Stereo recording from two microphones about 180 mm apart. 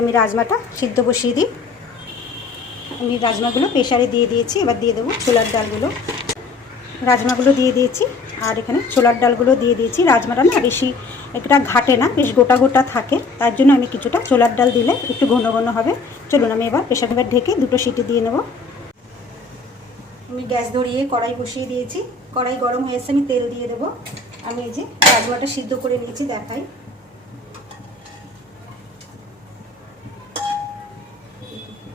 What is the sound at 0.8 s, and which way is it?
Speech, 15° left (ahead or behind).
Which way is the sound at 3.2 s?
25° left (ahead or behind).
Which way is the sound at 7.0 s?
15° left (ahead or behind).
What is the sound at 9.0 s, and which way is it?
Speech, 15° left (ahead or behind).